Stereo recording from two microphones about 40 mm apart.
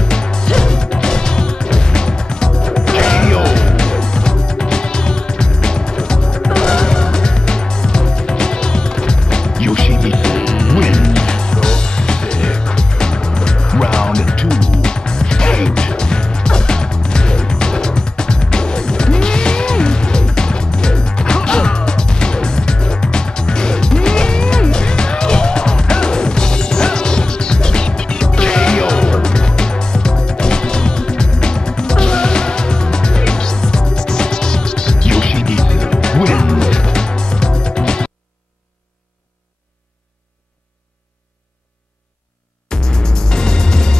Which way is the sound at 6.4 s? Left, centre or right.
Centre.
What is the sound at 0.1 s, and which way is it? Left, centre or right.
Music, centre.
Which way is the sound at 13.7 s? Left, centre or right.
Centre.